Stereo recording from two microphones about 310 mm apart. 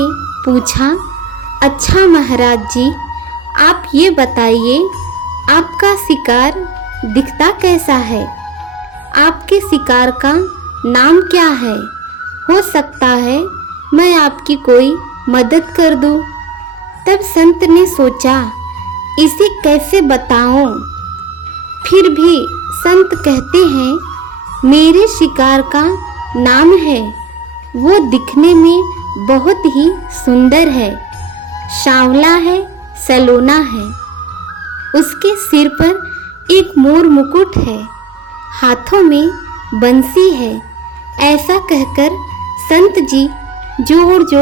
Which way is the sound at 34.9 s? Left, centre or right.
Right.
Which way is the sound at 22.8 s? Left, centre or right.
Right.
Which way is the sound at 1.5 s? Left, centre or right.
Right.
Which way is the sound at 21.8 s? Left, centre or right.
Right.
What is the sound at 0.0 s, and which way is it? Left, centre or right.
Music, right.